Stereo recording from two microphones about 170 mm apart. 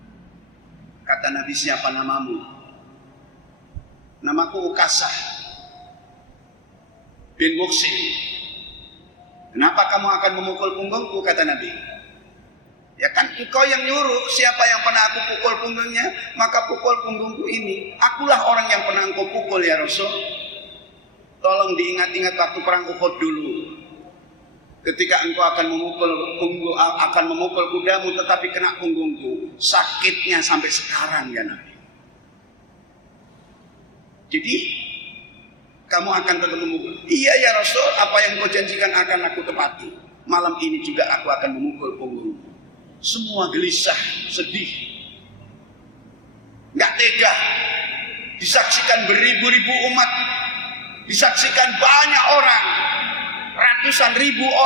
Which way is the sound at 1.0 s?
45° right (ahead or behind).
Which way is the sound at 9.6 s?
45° right (ahead or behind).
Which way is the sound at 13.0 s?
50° right (ahead or behind).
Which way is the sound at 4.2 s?
45° right (ahead or behind).